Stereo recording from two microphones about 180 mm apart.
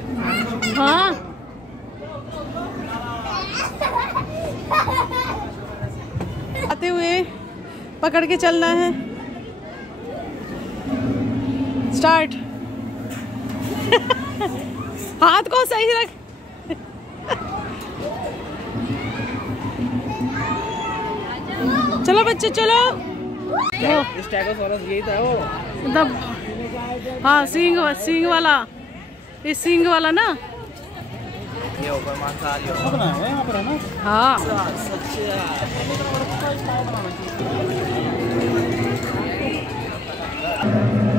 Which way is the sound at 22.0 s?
Centre (ahead or behind).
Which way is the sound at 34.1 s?
5° right (ahead or behind).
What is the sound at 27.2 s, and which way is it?
A woman's voice, 10° right (ahead or behind).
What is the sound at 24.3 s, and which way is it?
Speech, 45° left (ahead or behind).